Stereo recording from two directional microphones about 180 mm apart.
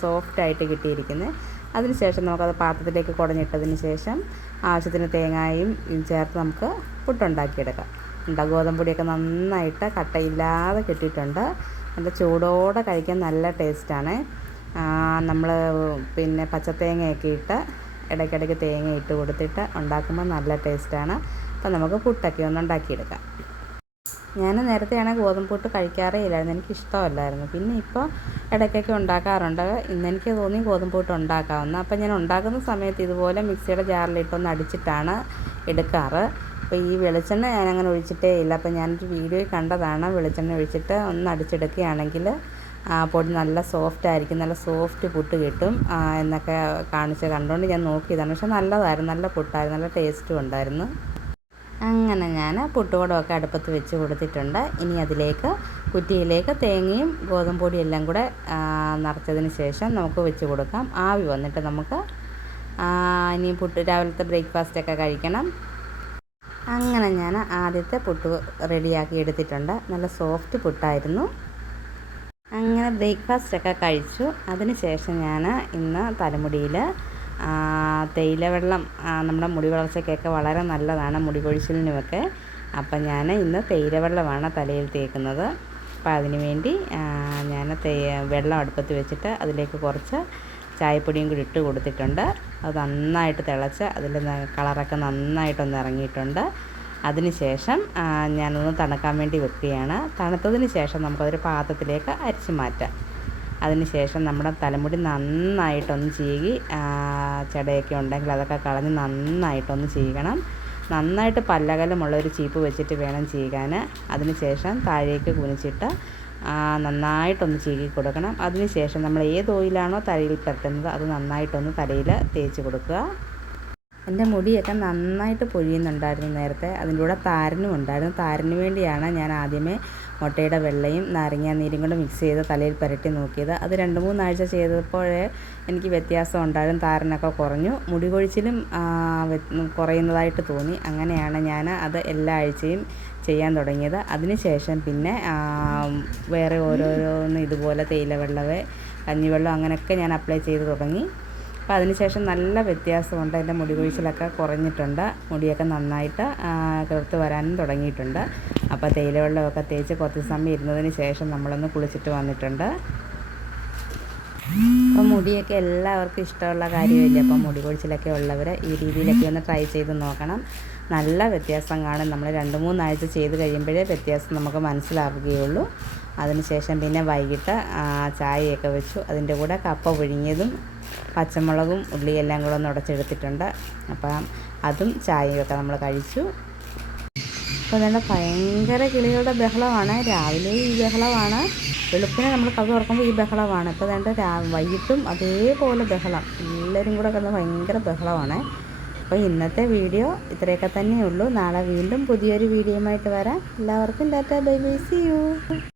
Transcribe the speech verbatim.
സോഫ്റ്റായിട്ട് കിട്ടിയിരിക്കുന്നത്. അതിനുശേഷം നമുക്കത് പാത്രത്തിലേക്ക് കുടഞ്ഞിട്ടതിന് ശേഷം ആവശ്യത്തിന് തേങ്ങയും ചേർത്ത് നമുക്ക് പുട്ടുണ്ടാക്കിയെടുക്കാം. ഉണ്ട ഗോതമ്പൊടിയൊക്കെ നന്നായിട്ട് കട്ടയില്ലാതെ കിട്ടിയിട്ടുണ്ട്. നല്ല ചൂടോടെ കഴിക്കാൻ നല്ല ടേസ്റ്റാണ്. നമ്മൾ പിന്നെ പച്ചത്തേങ്ങയൊക്കെ ഇട്ട് ഇടയ്ക്കിടയ്ക്ക് തേങ്ങ ഇട്ട് കൊടുത്തിട്ട് ഉണ്ടാക്കുമ്പോൾ നല്ല ടേസ്റ്റാണ്. അപ്പോൾ നമുക്ക് പുട്ടൊക്കെ ഒന്ന് ഉണ്ടാക്കിയെടുക്കാം. ഞാൻ നേരത്തെയാണ് ഗോതമ്പ് പുട്ട് കഴിക്കാറേ ഇല്ലായിരുന്നു, എനിക്കിഷ്ടമല്ലായിരുന്നു. പിന്നെ ഇപ്പോൾ ഇടയ്ക്കൊക്കെ ഉണ്ടാക്കാറുണ്ട്. ഇന്നെനിക്ക് തോന്നി ഗോതമ്പ് പുട്ട് ഉണ്ടാക്കാമെന്ന്. അപ്പോൾ ഞാൻ ഉണ്ടാക്കുന്ന സമയത്ത് ഇതുപോലെ മിക്സിയുടെ ജാറിലിട്ടൊന്ന് അടിച്ചിട്ടാണ് എടുക്കാറ്. അപ്പോൾ ഈ വെളിച്ചെണ്ണ ഞാനങ്ങനെ ഒഴിച്ചിട്ടേ ഇല്ല. അപ്പോൾ ഞാനൊരു വീഡിയോയിൽ കണ്ടതാണ്, വെളിച്ചെണ്ണ ഒഴിച്ചിട്ട് ഒന്ന് അടിച്ചെടുക്കുകയാണെങ്കിൽ പൊടി നല്ല സോഫ്റ്റ് ആയിരിക്കും, നല്ല സോഫ്റ്റ് പുട്ട് കിട്ടും എന്നൊക്കെ കാണിച്ച് കണ്ടുകൊണ്ട് ഞാൻ നോക്കിയതാണ്. പക്ഷെ നല്ലതായിരുന്നു, നല്ല പുട്ടായിരുന്നു, നല്ല ടേസ്റ്റും ഉണ്ടായിരുന്നു. അങ്ങനെ ഞാൻ പുട്ടുകൂടമൊക്കെ അടുപ്പത്ത് വെച്ച് കൊടുത്തിട്ടുണ്ട്. ഇനി അതിലേക്ക് കുറ്റിയിലേക്ക് തേങ്ങയും ഗോതമ്പ് പൊടിയും എല്ലാം കൂടെ നിറച്ചതിന് ശേഷം നമുക്ക് വെച്ച് കൊടുക്കാം. ആവി വന്നിട്ട് നമുക്ക് ഇനി പുട്ട് രാവിലത്തെ ബ്രേക്ക്ഫാസ്റ്റൊക്കെ കഴിക്കണം. അങ്ങനെ ഞാൻ ആദ്യത്തെ പുട്ട് റെഡിയാക്കി എടുത്തിട്ടുണ്ട്. നല്ല സോഫ്റ്റ് പുട്ടായിരുന്നു. അങ്ങനെ ബ്രേക്ക്ഫാസ്റ്റൊക്കെ കഴിച്ചു. അതിന് ശേഷം ഞാൻ ഇന്ന് തലമുടിയിൽ തേയില വെള്ളം നമ്മുടെ മുടി വളർച്ചയ്ക്കൊക്കെ വളരെ നല്ലതാണ്, മുടി കൊഴിച്ചിലിനുമൊക്കെ. അപ്പം ഞാൻ ഇന്ന് തേയില വെള്ളമാണ് തലയിൽ തേക്കുന്നത്. അപ്പോൾ അതിന് വേണ്ടി ഞാൻ തേ വെള്ളം അടുപ്പത്ത് വെച്ചിട്ട് അതിലേക്ക് കുറച്ച് ചായപ്പൊടിയും കൂടി ഇട്ട് കൊടുത്തിട്ടുണ്ട്. അത് നന്നായിട്ട് തിളച്ച് അതിൽ കളറൊക്കെ നന്നായിട്ടൊന്ന് ഇറങ്ങിയിട്ടുണ്ട്. അതിന് ശേഷം ഞാനൊന്ന് തണുക്കാൻ വേണ്ടി വെക്കുകയാണ്. തണുത്തതിന് ശേഷം നമുക്കതൊരു പാത്രത്തിലേക്ക് അരിച്ച് മാറ്റാം. അതിന് ശേഷം നമ്മുടെ തലമുടി നന്നായിട്ടൊന്ന് ചീകി ചടയൊക്കെ ഉണ്ടെങ്കിൽ അതൊക്കെ കളഞ്ഞ് നന്നായിട്ടൊന്ന് ചീകണം. നന്നായിട്ട് പല്ലകലമുള്ളൊരു ചീപ്പ് വെച്ചിട്ട് വേണം ചീകാൻ. അതിന് ശേഷം താഴേക്ക് കുനിച്ചിട്ട് നന്നായിട്ടൊന്ന് ചീകി കൊടുക്കണം. അതിന് ശേഷം നമ്മൾ ഏത് ഓയിലാണോ തലയിൽ പറ്റുന്നത് അത് നന്നായിട്ടൊന്ന് തലയിൽ തേച്ച് കൊടുക്കുക. എൻ്റെ മുടിയൊക്കെ നന്നായിട്ട് പൊഴിയുന്നുണ്ടായിരുന്നു നേരത്തെ. അതിൻ്റെ കൂടെ താരനും ഉണ്ടായിരുന്നു. താരന് വേണ്ടിയാണ് ഞാൻ ആദ്യമേ മുട്ടയുടെ വെള്ളയും നാരങ്ങ നീരും കൂടെ മിക്സ് ചെയ്ത് തലയിൽ പുരട്ടി നോക്കിയത്. അത് രണ്ട് മൂന്നാഴ്ച ചെയ്തപ്പോഴേ എനിക്ക് വ്യത്യാസം ഉണ്ടായിരുന്നു, താരനൊക്കെ കുറഞ്ഞു, മുടി കൊഴിച്ചിലും കുറയുന്നതായിട്ട് തോന്നി. അങ്ങനെയാണ് ഞാൻ അത് എല്ലാ ആഴ്ചയും ചെയ്യാൻ തുടങ്ങിയത്. അതിനുശേഷം പിന്നെ വേറെ ഓരോരോന്ന് ഇതുപോലെ തേയില വെള്ളമേ കഞ്ഞിവെള്ളം അങ്ങനെയൊക്കെ ഞാൻ അപ്ലൈ ചെയ്ത് തുടങ്ങി. അപ്പോൾ അതിനുശേഷം നല്ല വ്യത്യാസമുണ്ട്. എൻ്റെ മുടി കൊഴിച്ചിലൊക്കെ കുറഞ്ഞിട്ടുണ്ട്, മുടിയൊക്കെ നന്നായിട്ട് കിളിർത്ത് വരാനും തുടങ്ങിയിട്ടുണ്ട്. അപ്പോൾ തേയില വെള്ളമൊക്കെ തേച്ച് കുറച്ച് സമയം ഇരുന്നതിന് ശേഷം നമ്മളൊന്ന് കുളിച്ചിട്ട് വന്നിട്ടുണ്ട്. അപ്പോൾ മുടിയൊക്കെ എല്ലാവർക്കും ഇഷ്ടമുള്ള കാര്യമില്ല. അപ്പോൾ മുടി കൊഴിച്ചിലൊക്കെ ഉള്ളവർ ഈ രീതിയിലൊക്കെ ഒന്ന് ട്രൈ ചെയ്ത് നോക്കണം. നല്ല വ്യത്യാസം കാണും. നമ്മൾ രണ്ട് മൂന്നാഴ്ച ചെയ്ത് കഴിയുമ്പോഴേ വ്യത്യാസം നമുക്ക് മനസ്സിലാവുകയുള്ളൂ. അതിനുശേഷം പിന്നെ വൈകിട്ട് ചായയൊക്കെ വെച്ചു. അതിൻ്റെ കൂടെ കപ്പ പുഴുങ്ങിയതും പച്ചമുളകും ഉള്ളിയെല്ലാം കൂടെ ഒന്ന് ഉടച്ചെടുത്തിട്ടുണ്ട്. അപ്പം അതും ചായയൊക്കെ നമ്മൾ കഴിച്ചു. അപ്പോൾ നല്ല ഭയങ്കര കിളികളുടെ ബഹളമാണ്. രാവിലെ ഈ ബഹളമാണ്, വെളുപ്പിനെ നമ്മൾ കഥ തുറക്കുമ്പോൾ ഈ ബഹളമാണ്. ഇപ്പോൾ വേണ്ട രാ വൈകിട്ടും അതേപോലെ ബഹളം, എല്ലാവരും കൂടെ കിടന്ന് ഭയങ്കര ബഹളമാണ്. അപ്പോൾ ഇന്നത്തെ വീഡിയോ ഇത്രയൊക്കെ തന്നെയുള്ളൂ. നാളെ വീണ്ടും പുതിയൊരു വീഡിയോയുമായിട്ട് വരാം. എല്ലാവർക്കും Tata, bye bye, see you.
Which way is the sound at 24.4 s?
15° right (ahead or behind).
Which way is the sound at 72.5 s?
10° right (ahead or behind).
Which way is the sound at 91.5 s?
5° right (ahead or behind).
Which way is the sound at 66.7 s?
15° right (ahead or behind).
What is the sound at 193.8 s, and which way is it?
A woman's voice, 10° right (ahead or behind).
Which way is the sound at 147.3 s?
10° right (ahead or behind).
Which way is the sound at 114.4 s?
5° right (ahead or behind).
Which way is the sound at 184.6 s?
15° right (ahead or behind).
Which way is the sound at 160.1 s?
10° right (ahead or behind).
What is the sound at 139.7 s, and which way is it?
Speech, 10° right (ahead or behind).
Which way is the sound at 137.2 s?
5° right (ahead or behind).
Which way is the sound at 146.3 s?
5° right (ahead or behind).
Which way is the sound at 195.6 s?
15° right (ahead or behind).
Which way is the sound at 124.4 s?
15° right (ahead or behind).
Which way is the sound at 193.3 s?
Centre (ahead or behind).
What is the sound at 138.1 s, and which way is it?
Speech, 10° right (ahead or behind).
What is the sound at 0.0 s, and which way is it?
Speech, 15° right (ahead or behind).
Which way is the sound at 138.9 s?
Centre (ahead or behind).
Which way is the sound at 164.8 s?
10° right (ahead or behind).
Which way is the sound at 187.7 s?
10° right (ahead or behind).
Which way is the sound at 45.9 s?
15° right (ahead or behind).